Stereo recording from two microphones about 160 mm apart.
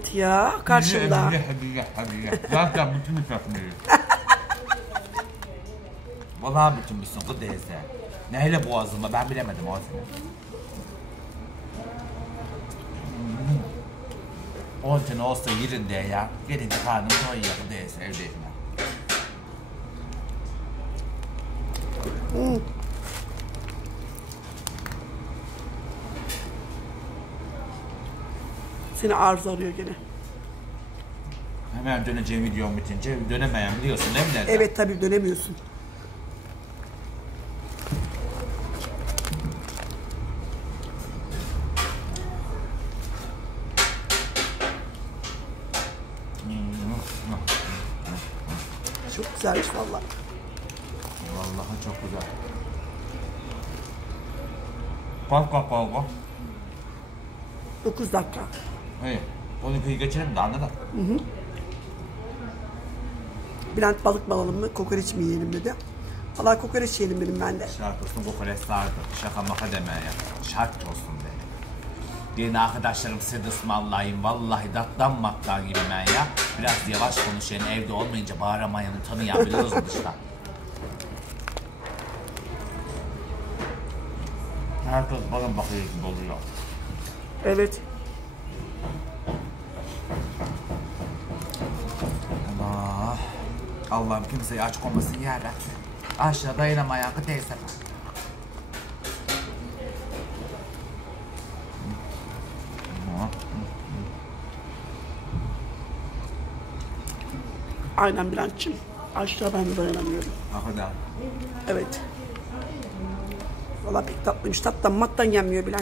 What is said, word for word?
Ya karşımda. Hediye hediye. Zaten bütün misafirleriz. Vallahi bütün misin kız değilse. Neyle boğazımda ben bilemedim o seni. On tane olsa yerinde ya. Gelince karnım doyuyor değilse evdeyim ben. Hmm. Seni Arzu arıyor gene. Hemen döneceğim videom bitince dönemeyen biliyorsun değil mi Nerede? Evet tabii dönemiyorsun. Çok güzelmiş vallahi. Vallahi çok güzel. Kalk kalk kalk kalk. dokuz dakika. Evet. on ikiyi geçelim de anladın. Hı hı. Bülent balık mı alalım mı, kokoreç mi yiyelim dedi. Allah kokoreç yiyelim dedim ben de. Şart olsun kokoreç sardı. Şaka maka deme ya. Şart olsun dedi. Yeni arkadaşlarım size ısmarlayayım. Vallahi dattan mattan gibi ben ya. Biraz yavaş konuşayım. Evde olmayınca bağıramayan, utanıyabiliyoruz dışta. Herkes bana bakıyor gibi oluyor. Evet. Allah. Allah'ım kimseye aç olmasın yarabbim. Aşağı dayanamayan kı teyze. Aynen Bülent'ciğim. Aşağı ben de dayanamıyorum. Hakikaten. Evet. Valla pek tatlıymış. Tattan mattan yenmiyor Bülent.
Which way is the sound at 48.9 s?
25° right (ahead or behind).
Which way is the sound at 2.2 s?
10° right (ahead or behind).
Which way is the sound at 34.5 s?
20° right (ahead or behind).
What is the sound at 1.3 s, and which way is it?
Speech, 20° right (ahead or behind).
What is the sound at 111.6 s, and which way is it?
Speech, centre (ahead or behind).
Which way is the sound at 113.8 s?
20° right (ahead or behind).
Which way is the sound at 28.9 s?
10° right (ahead or behind).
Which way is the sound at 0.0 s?
10° right (ahead or behind).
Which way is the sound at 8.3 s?
5° right (ahead or behind).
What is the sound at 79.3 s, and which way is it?
Speech, 10° right (ahead or behind).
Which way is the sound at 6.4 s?
10° right (ahead or behind).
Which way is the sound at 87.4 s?
10° right (ahead or behind).